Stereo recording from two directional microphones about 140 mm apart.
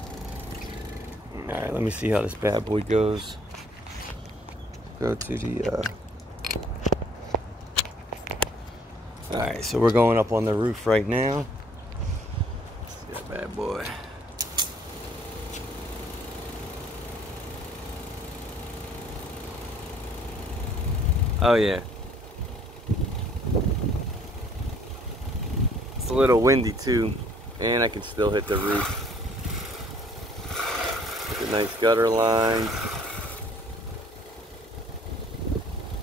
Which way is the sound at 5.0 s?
15° right (ahead or behind).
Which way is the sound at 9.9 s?
15° right (ahead or behind).